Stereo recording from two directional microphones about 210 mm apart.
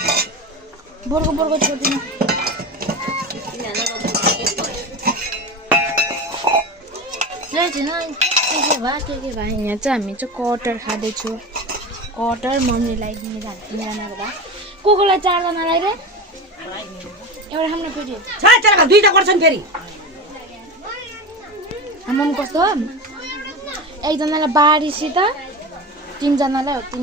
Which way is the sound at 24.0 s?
20° right (ahead or behind).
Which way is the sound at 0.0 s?
50° right (ahead or behind).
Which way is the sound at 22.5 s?
15° right (ahead or behind).